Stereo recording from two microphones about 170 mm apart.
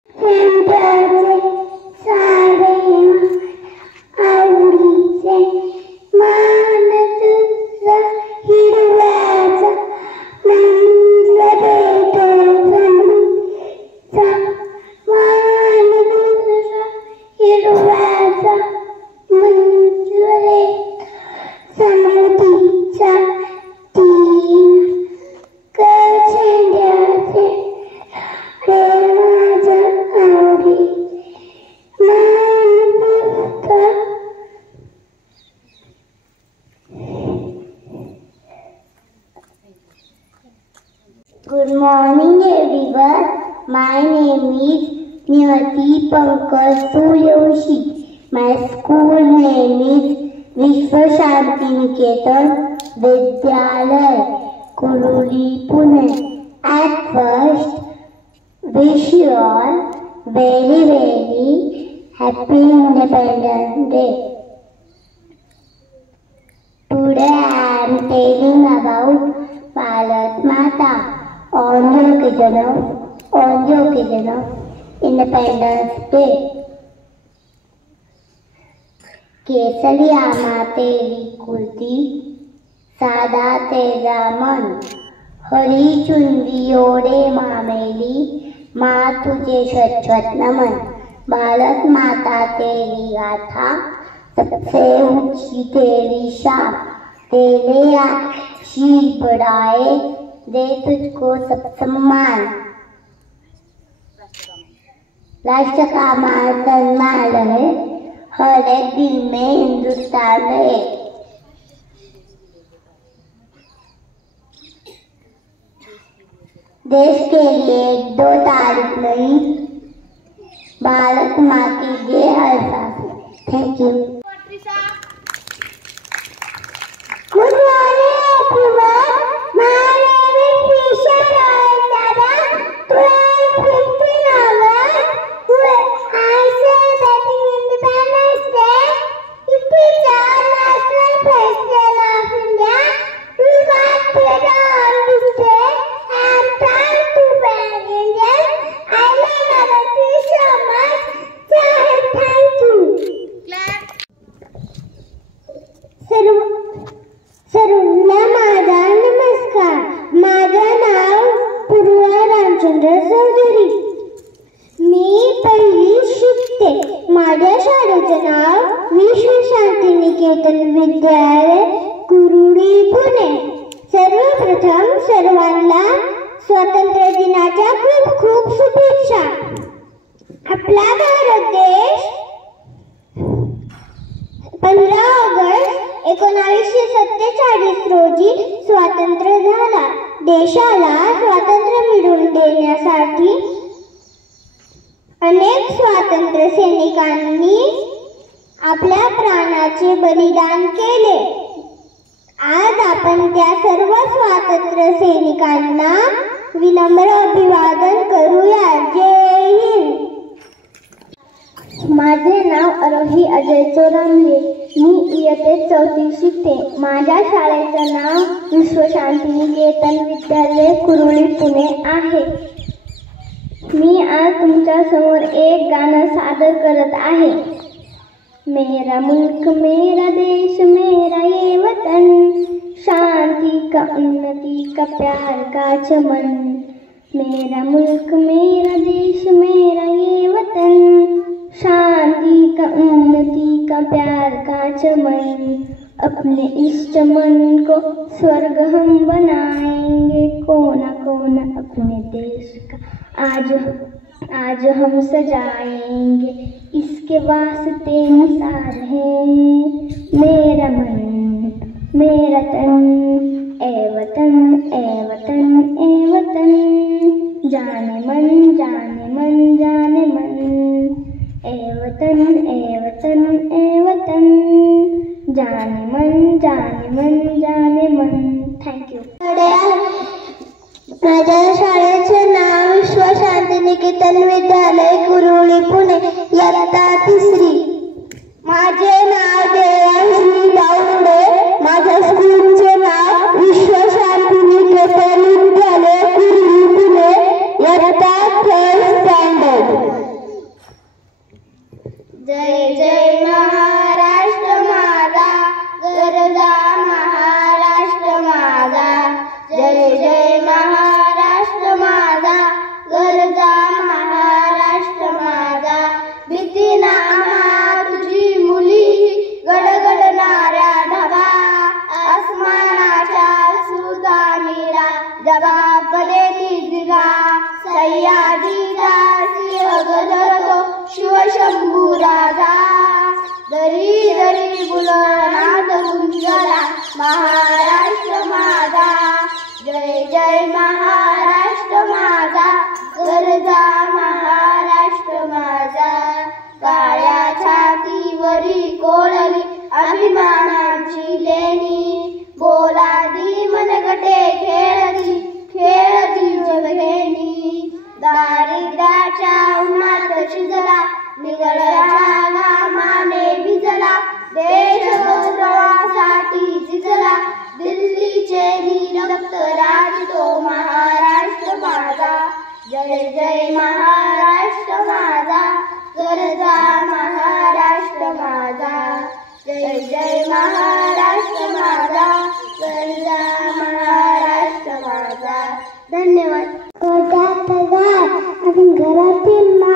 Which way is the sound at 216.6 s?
25° right (ahead or behind).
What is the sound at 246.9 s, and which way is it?
Child singing, 35° right (ahead or behind).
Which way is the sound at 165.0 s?
45° right (ahead or behind).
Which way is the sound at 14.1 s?
40° right (ahead or behind).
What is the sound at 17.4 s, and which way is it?
Child singing, 40° right (ahead or behind).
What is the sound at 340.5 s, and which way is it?
Child singing, 30° right (ahead or behind).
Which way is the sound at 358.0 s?
35° right (ahead or behind).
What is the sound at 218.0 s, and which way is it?
Speech, 25° right (ahead or behind).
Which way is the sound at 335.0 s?
35° right (ahead or behind).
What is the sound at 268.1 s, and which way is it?
Speech, 35° right (ahead or behind).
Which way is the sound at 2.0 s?
35° right (ahead or behind).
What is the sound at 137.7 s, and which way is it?
Child singing, 35° right (ahead or behind).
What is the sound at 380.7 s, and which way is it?
Music, 25° right (ahead or behind).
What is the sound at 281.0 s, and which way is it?
Child singing, 40° right (ahead or behind).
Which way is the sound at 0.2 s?
35° right (ahead or behind).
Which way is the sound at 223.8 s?
30° right (ahead or behind).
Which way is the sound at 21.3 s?
35° right (ahead or behind).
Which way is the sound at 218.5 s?
40° right (ahead or behind).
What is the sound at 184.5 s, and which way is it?
A child's voice, 40° right (ahead or behind).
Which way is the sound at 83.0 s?
30° right (ahead or behind).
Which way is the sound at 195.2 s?
45° right (ahead or behind).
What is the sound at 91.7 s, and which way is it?
A woman's voice, 30° right (ahead or behind).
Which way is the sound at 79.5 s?
25° right (ahead or behind).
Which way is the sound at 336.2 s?
35° right (ahead or behind).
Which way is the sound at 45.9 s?
35° right (ahead or behind).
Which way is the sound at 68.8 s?
35° right (ahead or behind).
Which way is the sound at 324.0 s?
40° right (ahead or behind).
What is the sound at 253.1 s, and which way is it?
Child singing, 35° right (ahead or behind).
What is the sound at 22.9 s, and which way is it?
Child singing, 40° right (ahead or behind).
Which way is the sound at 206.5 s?
40° right (ahead or behind).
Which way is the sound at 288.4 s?
40° right (ahead or behind).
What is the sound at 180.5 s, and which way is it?
A child's voice, 45° right (ahead or behind).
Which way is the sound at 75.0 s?
30° right (ahead or behind).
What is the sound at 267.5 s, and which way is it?
Child singing, 35° right (ahead or behind).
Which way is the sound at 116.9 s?
30° right (ahead or behind).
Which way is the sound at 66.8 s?
35° right (ahead or behind).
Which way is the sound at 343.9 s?
35° right (ahead or behind).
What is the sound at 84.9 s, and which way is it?
Child singing, 30° right (ahead or behind).